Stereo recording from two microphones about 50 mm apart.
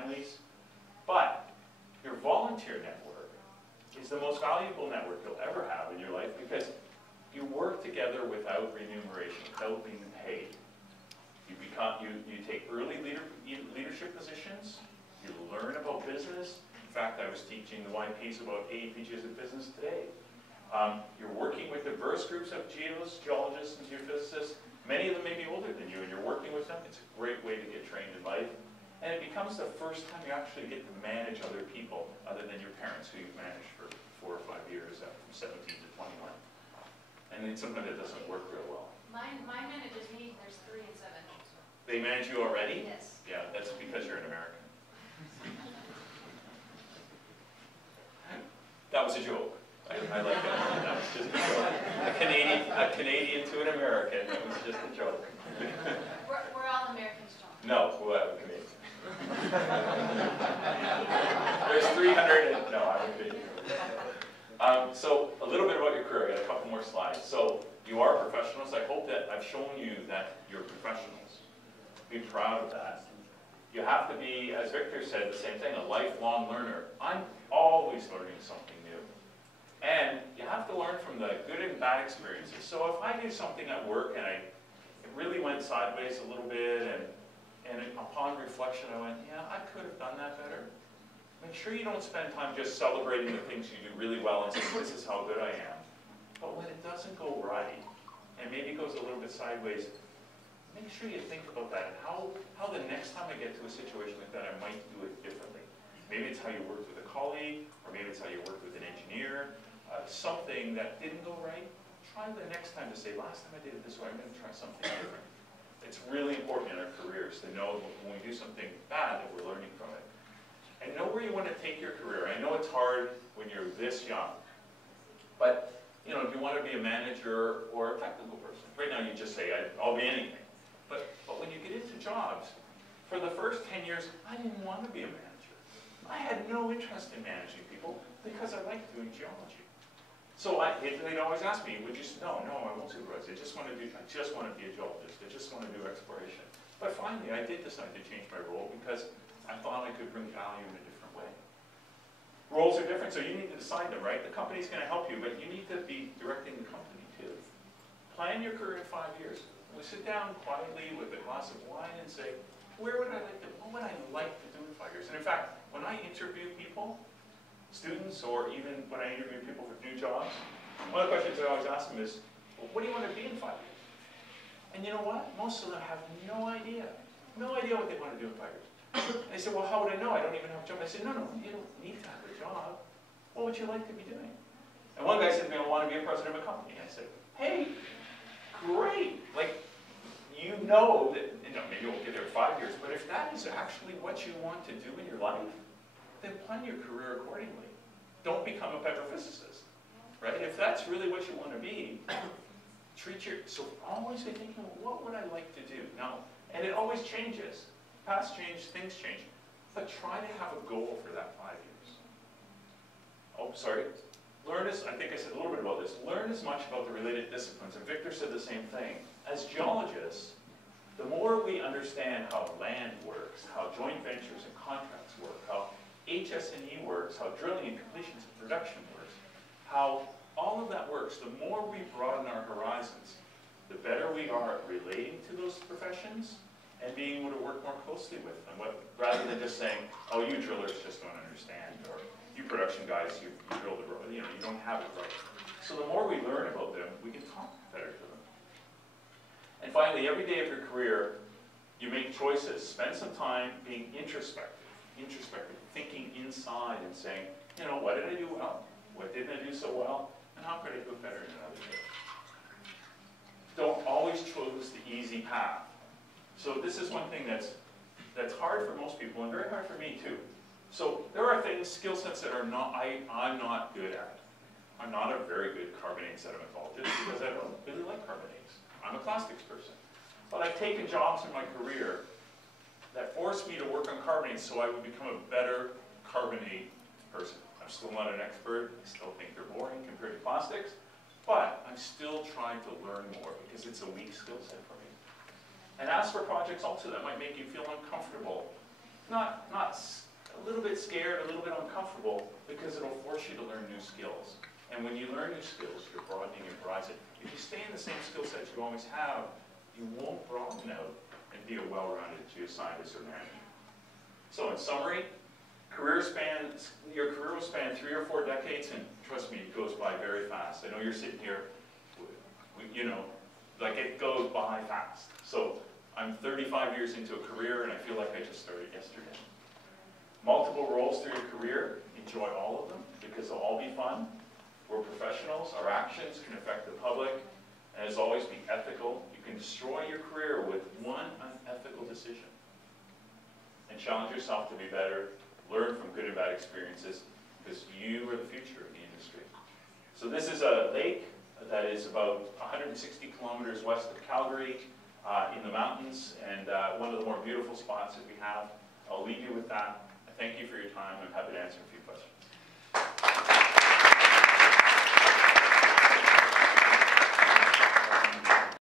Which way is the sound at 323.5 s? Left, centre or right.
Centre.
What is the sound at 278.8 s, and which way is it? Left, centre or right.
Speech, centre.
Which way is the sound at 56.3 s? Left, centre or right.
Centre.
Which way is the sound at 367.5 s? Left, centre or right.
Centre.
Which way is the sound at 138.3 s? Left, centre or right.
Centre.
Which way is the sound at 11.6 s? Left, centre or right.
Centre.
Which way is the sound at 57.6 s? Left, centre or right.
Centre.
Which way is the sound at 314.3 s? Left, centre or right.
Centre.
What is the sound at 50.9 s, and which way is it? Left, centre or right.
A man's voice, centre.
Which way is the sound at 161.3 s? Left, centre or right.
Centre.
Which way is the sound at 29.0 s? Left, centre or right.
Centre.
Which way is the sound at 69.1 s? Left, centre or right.
Centre.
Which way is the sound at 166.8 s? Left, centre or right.
Centre.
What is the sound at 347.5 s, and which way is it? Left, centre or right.
A man's voice, centre.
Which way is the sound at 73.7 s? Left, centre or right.
Centre.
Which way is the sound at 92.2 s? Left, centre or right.
Centre.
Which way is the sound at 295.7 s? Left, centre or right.
Centre.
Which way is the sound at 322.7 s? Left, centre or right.
Centre.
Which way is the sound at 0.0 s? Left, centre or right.
Centre.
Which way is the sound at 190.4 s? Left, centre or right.
Centre.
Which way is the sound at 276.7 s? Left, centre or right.
Centre.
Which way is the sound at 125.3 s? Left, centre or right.
Centre.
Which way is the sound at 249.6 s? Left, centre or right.
Centre.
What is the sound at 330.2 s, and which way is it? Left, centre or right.
A man's voice, centre.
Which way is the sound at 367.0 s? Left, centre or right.
Right.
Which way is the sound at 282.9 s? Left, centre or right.
Centre.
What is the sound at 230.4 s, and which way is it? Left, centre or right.
A man's voice, centre.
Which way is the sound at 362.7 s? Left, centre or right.
Centre.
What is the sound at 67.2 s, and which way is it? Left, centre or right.
A man's voice, centre.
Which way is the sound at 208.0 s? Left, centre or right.
Centre.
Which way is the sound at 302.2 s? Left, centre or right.
Centre.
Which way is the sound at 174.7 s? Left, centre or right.
Centre.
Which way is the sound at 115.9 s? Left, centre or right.
Centre.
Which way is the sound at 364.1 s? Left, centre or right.
Centre.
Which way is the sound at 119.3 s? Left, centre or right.
Centre.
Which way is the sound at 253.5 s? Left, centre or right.
Centre.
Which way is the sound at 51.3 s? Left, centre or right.
Centre.